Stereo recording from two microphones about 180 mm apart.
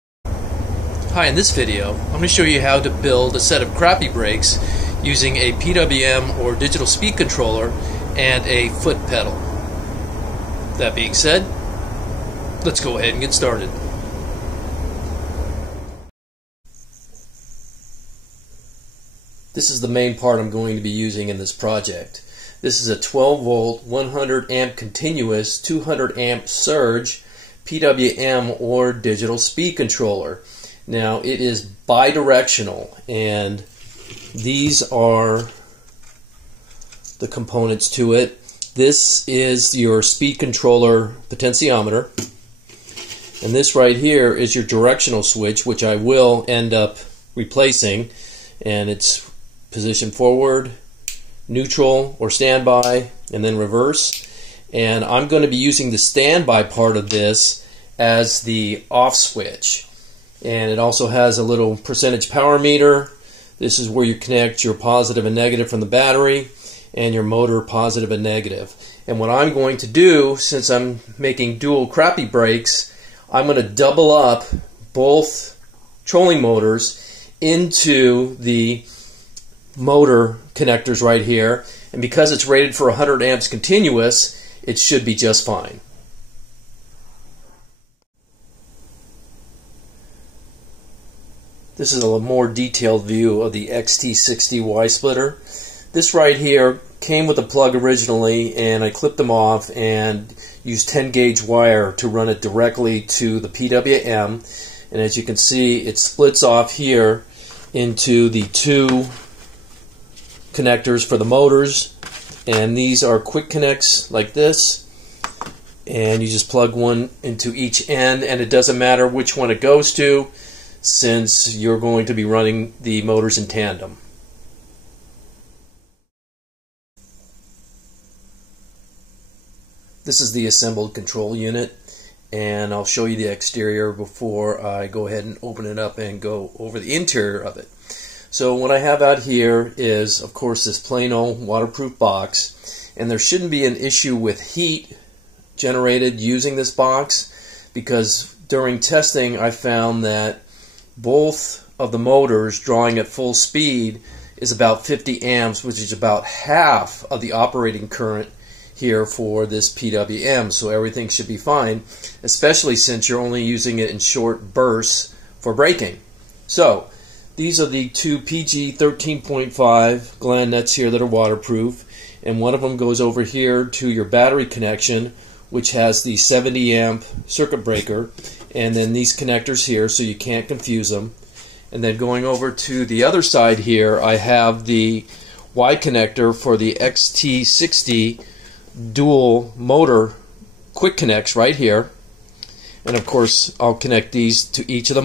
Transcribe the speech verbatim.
Hi, in this video I'm going to show you how to build a set of crappie brakes using a P W M or digital speed controller and a foot pedal. That being said, let's go ahead and get started. This is the main part I'm going to be using in this project. This is a twelve volt, one hundred amp continuous, two hundred amp surge P W M or digital speed controller. Now it is bidirectional, and these are the components to it. This is your speed controller potentiometer, and this right here is your directional switch, which I will end up replacing, and it's position forward, neutral or standby, and then reverse. And I'm going to be using the standby part of this as the off switch. And it also has a little percentage power meter. This is where you connect your positive and negative from the battery and your motor positive and negative. And what I'm going to do, since I'm making dual crappie brakes, I'm going to double up both trolling motors into the motor connectors right here. And because it's rated for one hundred amps continuous, it should be just fine. This is a more detailed view of the X T sixty Y splitter. This right here came with a plug originally, and I clipped them off and used ten gauge wire to run it directly to the P W M. And as you can see, it splits off here into the two connectors for the motors, and these are quick connects like this, and you just plug one into each end, and it doesn't matter which one it goes to, since you're going to be running the motors in tandem. This is the assembled control unit, and I'll show you the exterior before I go ahead and open it up and go over the interior of it. So what I have out here is, of course, this plain old waterproof box, and there shouldn't be an issue with heat generated using this box, because during testing I found that both of the motors drawing at full speed is about fifty amps, which is about half of the operating current here for this P W M, so everything should be fine, especially since you're only using it in short bursts for braking. So these are the two P G thirteen point five gland nuts here that are waterproof, and one of them goes over here to your battery connection, which has the seventy amp circuit breaker, and then these connectors here so you can't confuse them. And then going over to the other side here, I have the Y connector for the X T sixty dual motor quick connects right here, and of course I'll connect these to each of the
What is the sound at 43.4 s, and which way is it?
Speech, 35° right (ahead or behind).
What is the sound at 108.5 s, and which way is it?
Speech, 35° right (ahead or behind).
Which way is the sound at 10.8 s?
Centre (ahead or behind).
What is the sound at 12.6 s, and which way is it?
Speech, centre (ahead or behind).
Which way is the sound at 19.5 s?
25° right (ahead or behind).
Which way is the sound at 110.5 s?
30° right (ahead or behind).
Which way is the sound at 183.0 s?
20° left (ahead or behind).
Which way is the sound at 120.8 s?
20° right (ahead or behind).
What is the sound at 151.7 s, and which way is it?
Speech, 15° right (ahead or behind).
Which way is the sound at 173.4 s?
30° right (ahead or behind).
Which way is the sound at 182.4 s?
5° left (ahead or behind).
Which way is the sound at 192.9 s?
30° left (ahead or behind).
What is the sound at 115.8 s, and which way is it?
Speech, 35° right (ahead or behind).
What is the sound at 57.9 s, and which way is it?
Speech, 20° right (ahead or behind).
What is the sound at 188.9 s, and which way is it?
Speech, 30° left (ahead or behind).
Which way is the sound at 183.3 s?
35° left (ahead or behind).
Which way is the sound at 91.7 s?
15° right (ahead or behind).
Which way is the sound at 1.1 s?
5° left (ahead or behind).